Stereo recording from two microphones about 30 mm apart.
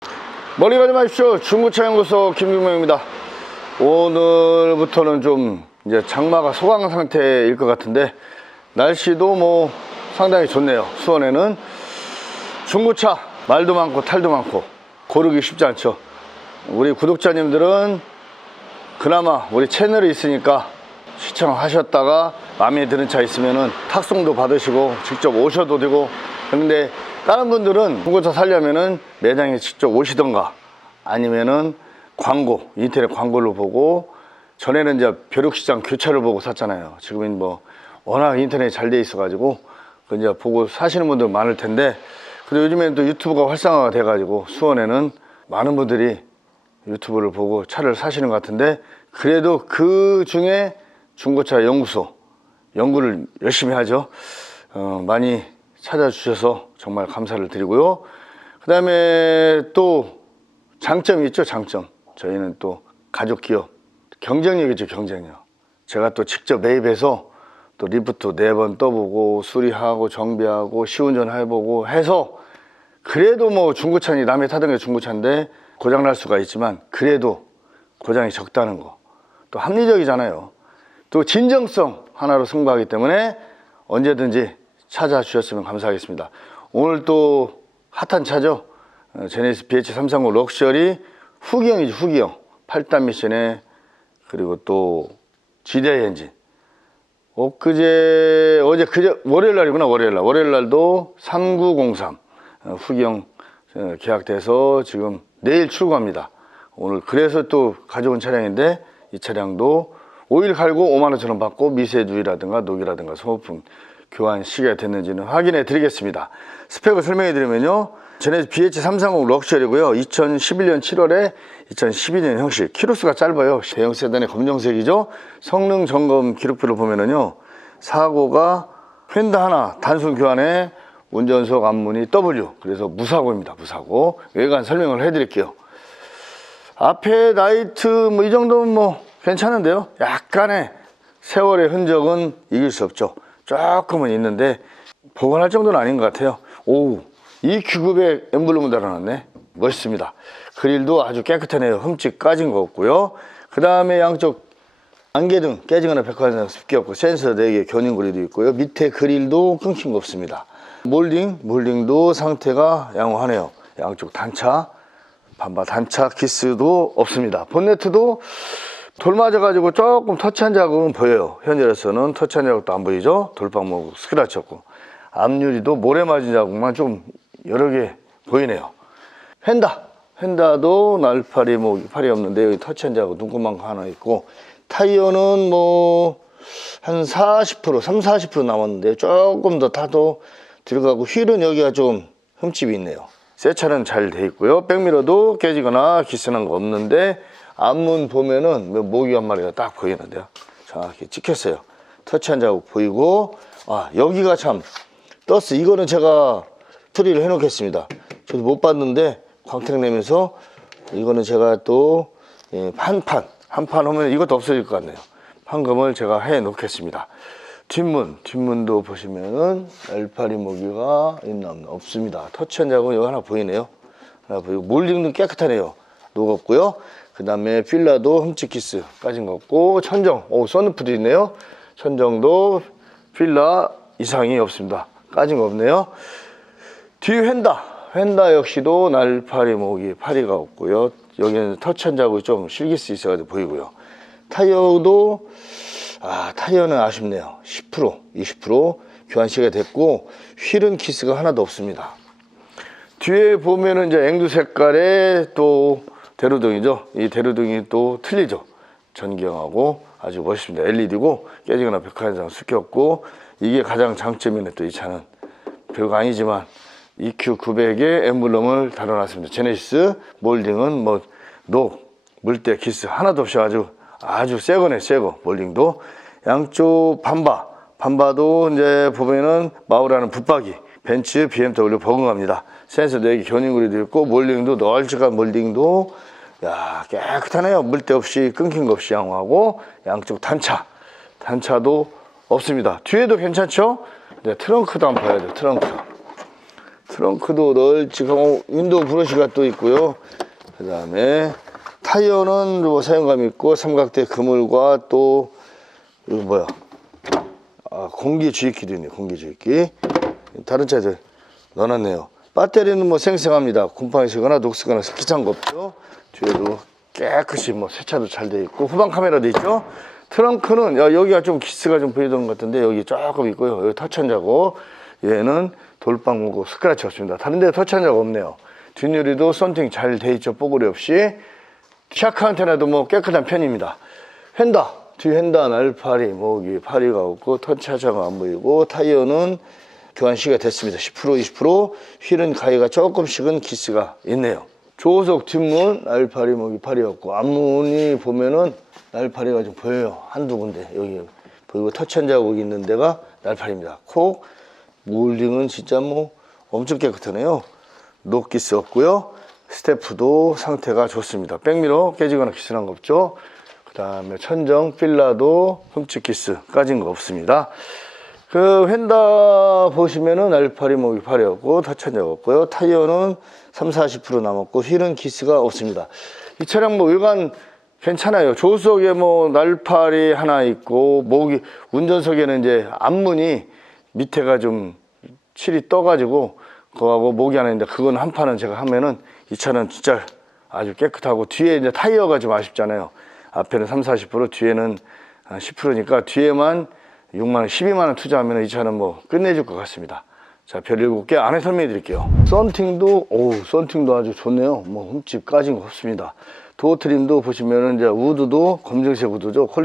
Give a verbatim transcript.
멀리 가지 마십시오. 중고차 연구소 김규명입니다. 오늘부터는 좀 이제 장마가 소강 상태일 것 같은데 날씨도 뭐 상당히 좋네요. 수원에는 중고차 말도 많고 탈도 많고 고르기 쉽지 않죠. 우리 구독자님들은 그나마 우리 채널이 있으니까 시청하셨다가 마음에 드는 차 있으면은 탁송도 받으시고 직접 오셔도 되고, 근데 다른 분들은 중고차 살려면은 매장에 직접 오시던가 아니면은 광고, 인터넷 광고를 보고, 전에는 이제 벼룩시장 교차를 보고 샀잖아요. 지금은 뭐 워낙 인터넷이 잘 돼 있어 가지고 그 이제 보고 사시는 분들 많을 텐데, 근데 요즘에는 또 유튜브가 활성화가 돼 가지고 수원에는 많은 분들이 유튜브를 보고 차를 사시는 것 같은데, 그래도 그 중에 중고차 연구소 연구를 열심히 하죠. 어, 많이 찾아주셔서 정말 감사를 드리고요. 그 다음에 또 장점이 있죠. 장점, 저희는 또 가족기업, 경쟁력이죠. 경쟁력. 제가 또 직접 매입해서 또 리프트 네 번 떠보고 수리하고 정비하고 시운전 해보고 해서, 그래도 뭐 중고차니 남이 타던 게 중고차인데 고장날 수가 있지만 그래도 고장이 적다는 거, 또 합리적이잖아요. 또 진정성 하나로 승부하기 때문에 언제든지 찾아주셨으면 감사하겠습니다. 오늘 또 핫한 차죠. 제네시스 비에이치 삼백삼십 럭셔리 후기형이죠. 후기형 팔 단 미션에, 그리고 또 지디아이 엔진. 엊그제 어제 그제 월요일 날이구나. 월요일 날 월요일 날도 삼구공삼 후기형 계약돼서 지금 내일 출고합니다. 오늘 그래서 또 가져온 차량인데, 이 차량도 오일 갈고 오만 원처럼 받고 미세누이라든가 녹이라든가 소모품 교환 시기가 됐는지는 확인해 드리겠습니다. 스펙을 설명해 드리면요, 제네시스 비에이치 삼백삼십 럭셔리고요. 이천십일 년 칠월에 이천십이 년 형식, 키로수가 짧아요. 대형 세단의 검정색이죠. 성능 점검 기록부를 보면은요, 사고가 휀다 하나 단순 교환에 운전석 앞문이 더블유, 그래서 무사고입니다. 무사고. 외관 설명을 해 드릴게요. 앞에 라이트 뭐 이 정도면 뭐 괜찮은데요, 약간의 세월의 흔적은 이길 수 없죠. 조금은 있는데 보관할 정도는 아닌 것 같아요. 오, 이큐급의 엠블럼을 달아놨네. 멋있습니다. 그릴도 아주 깨끗하네요. 흠집 까진 거 없고요. 그 다음에 양쪽 안개등 깨지거나 백화점 습기 없고, 센서 네 개 견인 그릴도 있고요. 밑에 그릴도 끊긴 거 없습니다. 몰딩, 몰딩도 상태가 양호하네요. 양쪽 단차, 반바 단차 키스도 없습니다. 본네트도 돌 맞아가지고 조금 터치한 자국은 보여요. 현재로서는 터치한 자국도 안 보이죠. 돌방목 스크래치 없고, 앞유리도 모래 맞은 자국만 좀 여러 개 보이네요. 휀다, 휀다도 날파리 뭐 팔이 없는데 여기 터치한 자국 눈금만 하나 있고, 타이어는 뭐 한 사십 퍼센트, 삼, 사십 퍼센트 남았는데 조금 더 타도 들어가고, 휠은 여기가 좀 흠집이 있네요. 새 차는 잘 돼 있고요. 백미러도 깨지거나 기스난 거 없는데, 앞문 보면은 모기 한 마리가 딱 보이는데요. 정확히 찍혔어요. 터치한 자국 보이고, 아, 여기가 참 떴어. 이거는 제가 처리를 해 놓겠습니다. 저도 못 봤는데 광택 내면서 이거는 제가 또 예, 한 판 한 판 하면 이것도 없어질 것 같네요. 판금을 제가 해 놓겠습니다. 뒷문 뒷문도 보시면은 엘팔이 모기가 있나 없나 없습니다. 터치한 자국은 여기 하나 보이네요. 하나 보이고 몰딩도 깨끗하네요. 녹았고요. 그 다음에 필라도 흠칫기스 빠진 거 없고, 천정, 오 선루프도 있네요. 천정도 필라 이상이 없습니다. 까진 거 없네요. 뒤 휀다 휀다 역시도 날파리 모기 파리가 없고요. 여기는 터치한 자국이 좀 실기스 있어가지고 보이고요. 타이어도 아 타이어는 아쉽네요. 십 퍼센트 이십 퍼센트 교환시가 됐고 휠은 키스가 하나도 없습니다. 뒤에 보면은 이제 앵두 색깔의 또 대로등이죠. 이 대로등이 또 틀리죠. 전경하고 아주 멋있습니다. 엘이디고 깨지거나 백화현상 습겼고, 이게 가장 장점이네. 또 이 차는 별거 아니지만 이큐 구백의 엠블럼을 달아놨습니다. 제네시스 몰딩은 뭐 녹, 물때, 기스 하나도 없이 아주 아주 새거네. 새거 몰딩도. 양쪽 반바 반바도 이제 보면은 마우라는 붙박이 벤츠, 비엠더블유 버금갑니다. 센서 네 개 견인구리도 있고, 몰딩도 널찍한 몰딩도 야 깨끗하네요. 물때 없이 끊긴 거 없이 양호하고, 양쪽 단차 단차도 없습니다. 뒤에도 괜찮죠? 네, 트렁크도 한번 봐야 돼요. 트렁크 트렁크도 널찍하고 윈도우 브러쉬가 또 있고요. 그 다음에 타이어는 뭐 사용감 있고, 삼각대 그물과 또 이거 뭐야 아, 공기 주입기도 있네요. 공기 주입기 다른 차들 넣어놨네요. 배터리는 뭐 생생합니다. 곰팡이 쓰거나 녹쓰거나 스키찬 거 없죠. 뒤에도 깨끗이 뭐 세차도 잘 돼 있고, 후방 카메라도 있죠. 트렁크는 야, 여기가 좀 기스가 좀 보이던 것 같은데 여기 조금 있고요. 여기 터치한 자국, 얘는 돌빵 무고 스크래치 없습니다. 다른 데 터치한 자국 없네요. 뒷유리도 썬팅 잘 돼 있죠. 뽀글이 없이. 샤크 안테나도 뭐 깨끗한 편입니다. 휀다 뒤 휀다 날파리 모기 파리가 없고, 터치한 자국 안 보이고, 타이어는 교환시가 됐습니다. 십 퍼센트 이십 퍼센트 휠은 가위가 조금씩은 기스가 있네요. 조수석 뒷문 날파리 모기 파리 없고, 앞문이 보면은 날파리가 좀 보여요. 한두 군데 여기 보이고, 터치한 자국이 있는 데가 날파리입니다. 콕 몰딩은 진짜 뭐 엄청 깨끗하네요. 녹기스 없고요. 스태프도 상태가 좋습니다. 백미러 깨지거나 기스난 거 없죠. 그 다음에 천정 필라도 흠칫기스 까진 거 없습니다. 그 휀다 보시면은 날파리 모기 파리 없고, 터치한 자국 없고요. 타이어는 삼, 사십 퍼센트 남았고, 휠은 기스가 없습니다. 이 차량 뭐 외관 괜찮아요. 조수석에 뭐 날파리 하나 있고, 모기 운전석에는 이제 앞문이 밑에가 좀 칠이 떠가지고 그거하고 모기 하나 있는데, 그건 한 판은 제가 하면은 이 차는 진짜 아주 깨끗하고, 뒤에 이제 타이어가 좀 아쉽잖아요. 앞에는 삼, 사십 퍼센트 뒤에는 십 퍼센트니까 뒤에만 육만 원, 십이만 원 투자하면 이 차는 뭐 끝내줄 것 같습니다. 자, 별 일곱 개 안에 설명해 드릴게요. 썬팅도 오 썬팅도 아주 좋네요. 뭐 흠집 까진 거 없습니다. 도어 트림도 보시면은 이제 우드도 검정색 우드죠.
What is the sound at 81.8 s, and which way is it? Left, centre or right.
A man's voice, centre.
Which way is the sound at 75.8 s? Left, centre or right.
Right.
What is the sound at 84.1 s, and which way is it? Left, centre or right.
Speech, right.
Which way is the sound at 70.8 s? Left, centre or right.
Right.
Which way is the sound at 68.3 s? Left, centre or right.
Right.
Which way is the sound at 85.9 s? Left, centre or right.
Centre.